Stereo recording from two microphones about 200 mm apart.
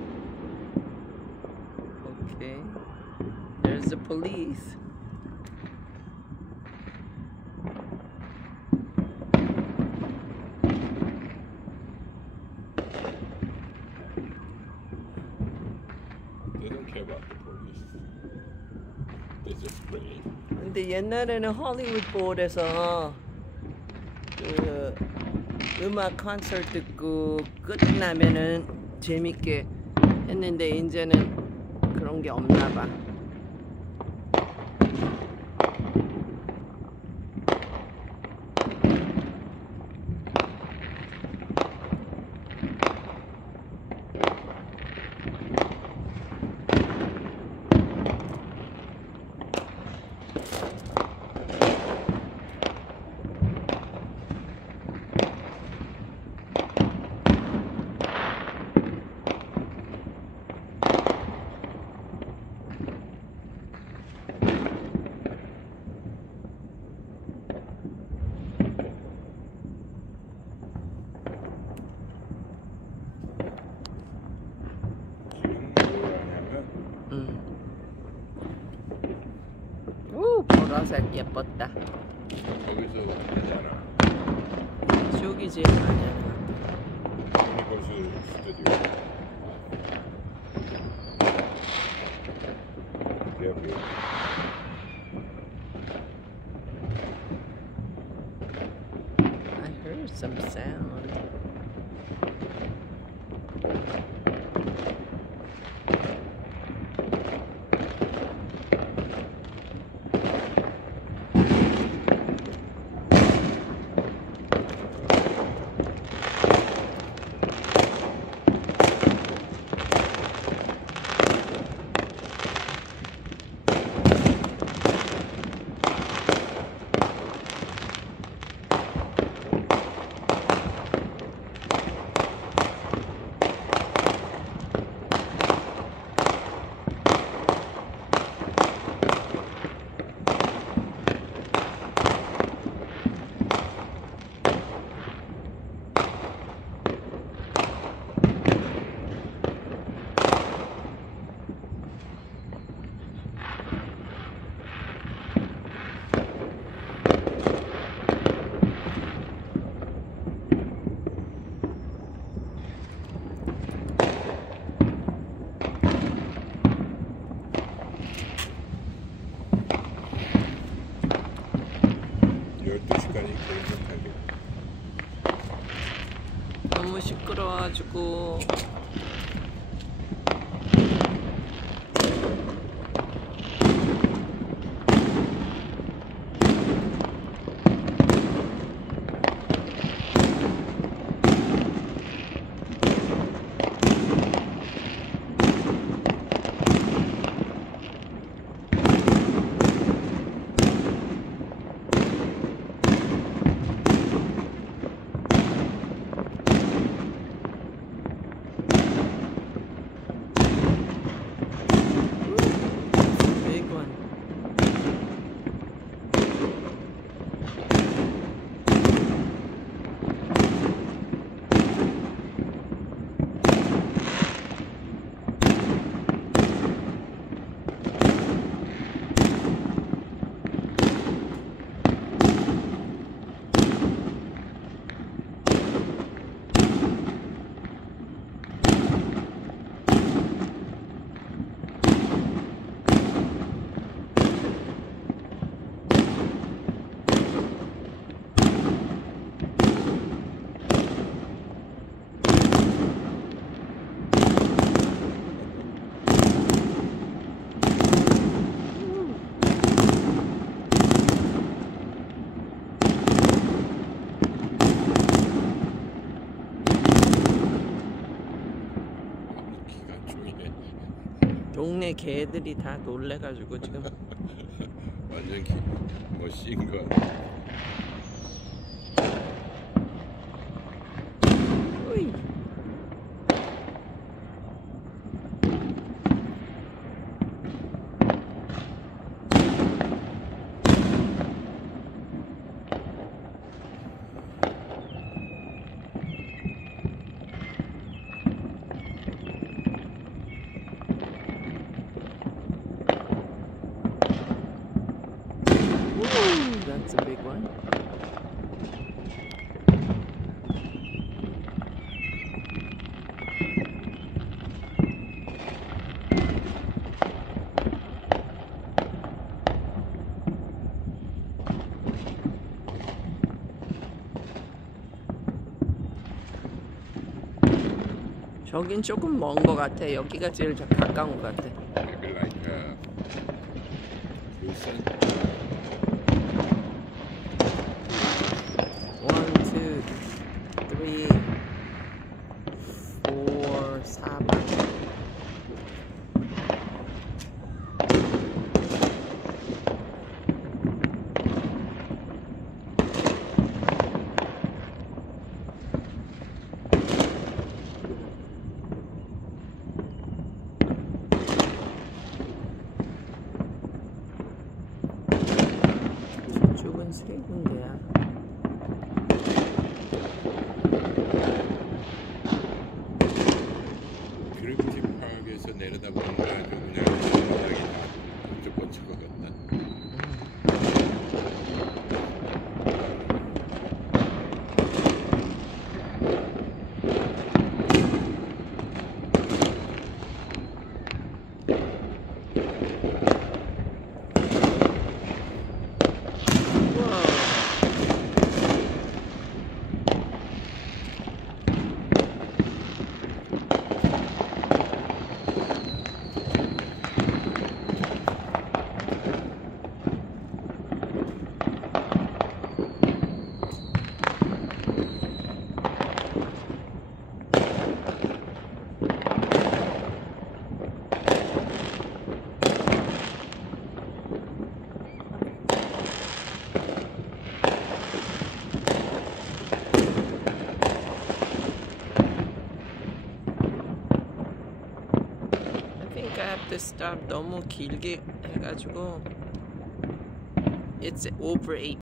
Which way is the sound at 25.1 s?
45° left (ahead or behind).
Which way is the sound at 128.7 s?
Centre (ahead or behind).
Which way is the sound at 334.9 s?
5° right (ahead or behind).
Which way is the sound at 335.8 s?
15° left (ahead or behind).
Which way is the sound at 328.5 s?
5° left (ahead or behind).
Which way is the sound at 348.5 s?
35° left (ahead or behind).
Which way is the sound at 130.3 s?
Centre (ahead or behind).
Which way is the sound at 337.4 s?
20° left (ahead or behind).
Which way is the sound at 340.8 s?
15° left (ahead or behind).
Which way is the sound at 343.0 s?
20° left (ahead or behind).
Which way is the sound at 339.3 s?
10° left (ahead or behind).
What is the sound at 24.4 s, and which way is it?
Mechanisms, 45° left (ahead or behind).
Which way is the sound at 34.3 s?
30° right (ahead or behind).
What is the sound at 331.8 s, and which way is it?
Run, 5° right (ahead or behind).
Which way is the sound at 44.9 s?
45° left (ahead or behind).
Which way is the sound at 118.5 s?
35° left (ahead or behind).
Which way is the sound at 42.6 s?
50° left (ahead or behind).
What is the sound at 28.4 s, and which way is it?
Speech, 5° left (ahead or behind).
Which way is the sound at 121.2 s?
5° right (ahead or behind).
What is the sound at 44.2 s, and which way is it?
Walk, centre (ahead or behind).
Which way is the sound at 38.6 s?
Centre (ahead or behind).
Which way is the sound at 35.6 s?
5° right (ahead or behind).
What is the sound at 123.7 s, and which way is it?
Fireworks, 5° left (ahead or behind).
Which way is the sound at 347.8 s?
20° right (ahead or behind).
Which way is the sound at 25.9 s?
5° left (ahead or behind).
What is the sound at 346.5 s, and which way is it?
Fireworks, 15° right (ahead or behind).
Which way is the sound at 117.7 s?
10° right (ahead or behind).